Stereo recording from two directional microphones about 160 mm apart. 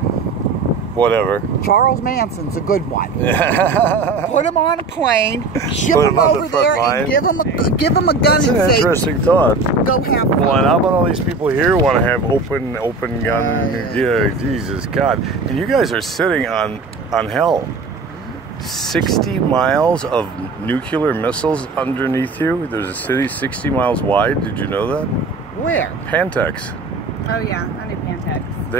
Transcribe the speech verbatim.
whatever. Charles Manson's a good one. Put him on a plane, ship him, him over the there, line. and give him a give him a gun. That's and an say, interesting thought. Go have fun. Well, and how about all these people here want to have open open gun? Uh, yeah. yeah, Jesus God! And you guys are sitting on on hell. sixty miles of nuclear missiles underneath you. There's a city sixty miles wide. Did you know that? Where? Pantex. Oh yeah, I knew Pantex. They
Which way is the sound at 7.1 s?
60° left (ahead or behind).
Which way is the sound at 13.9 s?
5° left (ahead or behind).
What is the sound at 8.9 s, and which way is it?
Speech, 10° left (ahead or behind).